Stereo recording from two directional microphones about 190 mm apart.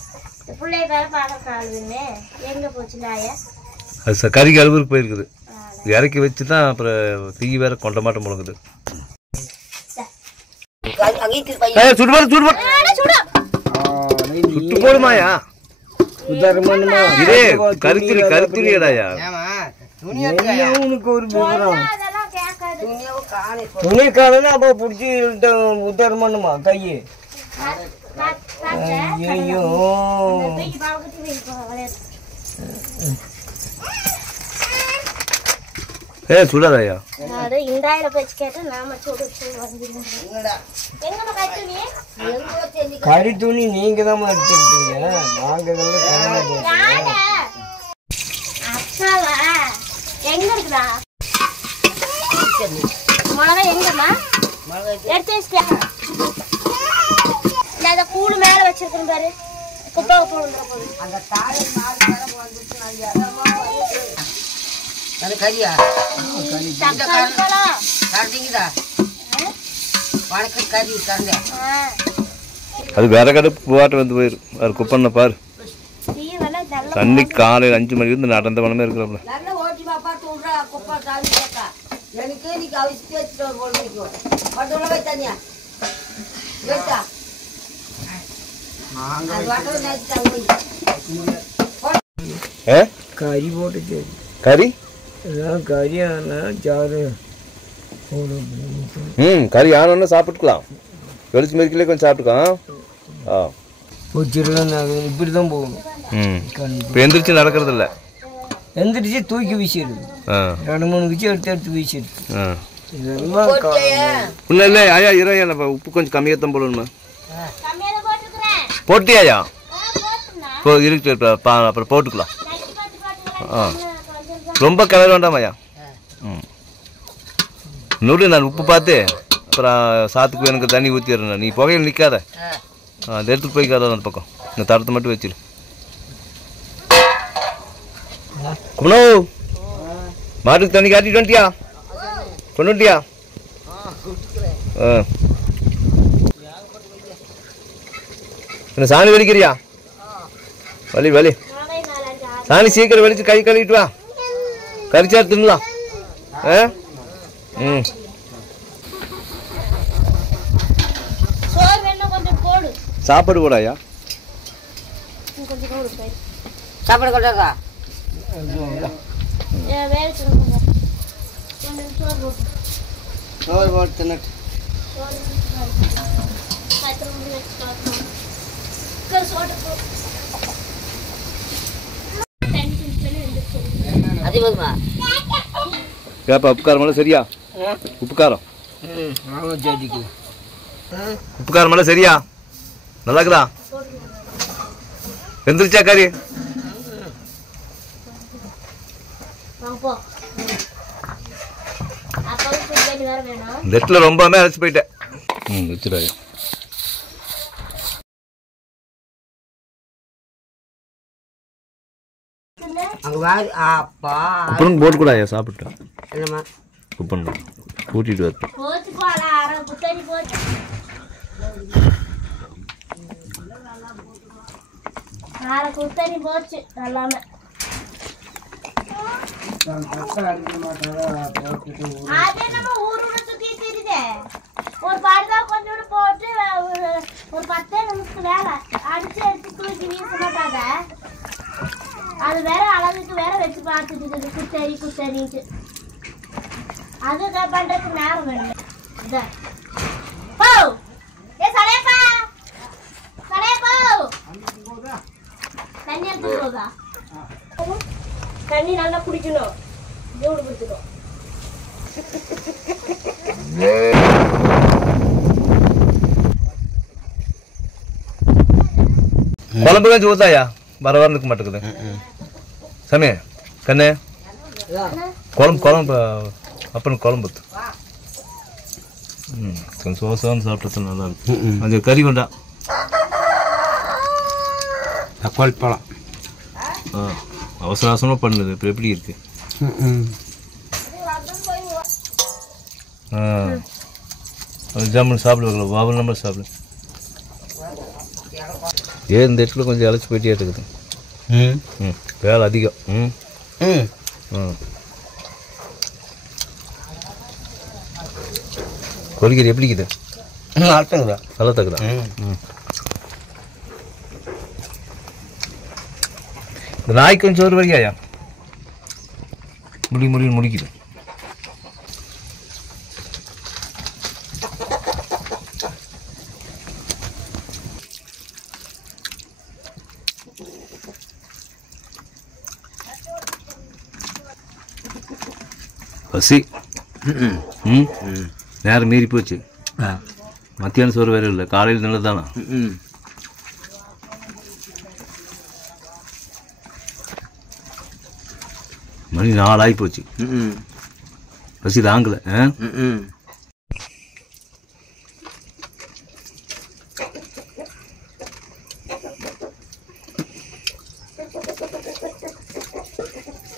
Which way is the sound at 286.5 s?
Centre (ahead or behind).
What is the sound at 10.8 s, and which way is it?
Speech, centre (ahead or behind).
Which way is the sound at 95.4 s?
5° left (ahead or behind).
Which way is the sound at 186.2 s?
10° left (ahead or behind).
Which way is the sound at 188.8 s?
Centre (ahead or behind).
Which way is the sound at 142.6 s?
5° left (ahead or behind).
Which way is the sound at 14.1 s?
5° left (ahead or behind).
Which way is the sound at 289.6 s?
15° right (ahead or behind).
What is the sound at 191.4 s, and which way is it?
Speech, 5° left (ahead or behind).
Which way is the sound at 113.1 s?
10° right (ahead or behind).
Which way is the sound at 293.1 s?
Centre (ahead or behind).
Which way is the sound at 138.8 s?
10° left (ahead or behind).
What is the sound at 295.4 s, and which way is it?
Speech, centre (ahead or behind).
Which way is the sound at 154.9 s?
10° left (ahead or behind).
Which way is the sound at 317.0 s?
5° left (ahead or behind).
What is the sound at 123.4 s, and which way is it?
Speech, 10° left (ahead or behind).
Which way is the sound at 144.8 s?
10° left (ahead or behind).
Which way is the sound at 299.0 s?
15° left (ahead or behind).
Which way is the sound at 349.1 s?
5° left (ahead or behind).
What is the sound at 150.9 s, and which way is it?
A man's voice, 10° left (ahead or behind).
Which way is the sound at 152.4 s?
10° left (ahead or behind).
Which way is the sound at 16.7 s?
5° left (ahead or behind).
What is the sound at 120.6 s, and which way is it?
Speech, 5° left (ahead or behind).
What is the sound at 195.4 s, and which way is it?
Speech, 5° left (ahead or behind).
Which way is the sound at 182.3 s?
Centre (ahead or behind).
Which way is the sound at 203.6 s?
Centre (ahead or behind).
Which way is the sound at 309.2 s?
15° left (ahead or behind).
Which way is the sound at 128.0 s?
5° left (ahead or behind).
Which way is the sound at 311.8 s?
Centre (ahead or behind).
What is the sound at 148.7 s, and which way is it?
A man's voice, 10° left (ahead or behind).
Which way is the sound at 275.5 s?
5° left (ahead or behind).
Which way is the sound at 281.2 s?
20° right (ahead or behind).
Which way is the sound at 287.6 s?
5° right (ahead or behind).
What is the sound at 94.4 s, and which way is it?
Speech, 20° left (ahead or behind).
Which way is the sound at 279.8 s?
5° left (ahead or behind).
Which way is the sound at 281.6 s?
Centre (ahead or behind).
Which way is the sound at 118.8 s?
5° left (ahead or behind).